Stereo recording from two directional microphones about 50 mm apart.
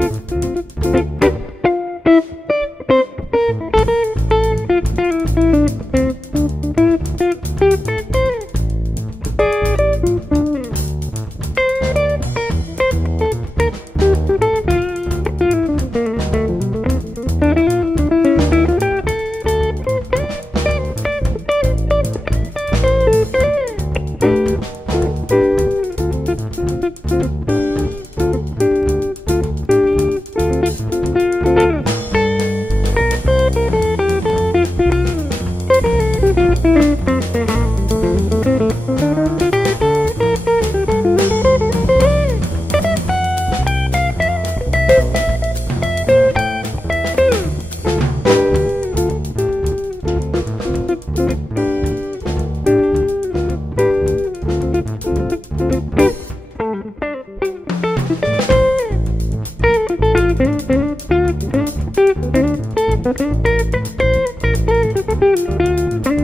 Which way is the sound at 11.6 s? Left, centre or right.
Centre.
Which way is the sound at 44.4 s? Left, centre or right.
Centre.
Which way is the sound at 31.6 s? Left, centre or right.
Centre.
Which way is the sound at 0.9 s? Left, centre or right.
Centre.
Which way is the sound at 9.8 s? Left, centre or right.
Left.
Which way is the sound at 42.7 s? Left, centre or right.
Centre.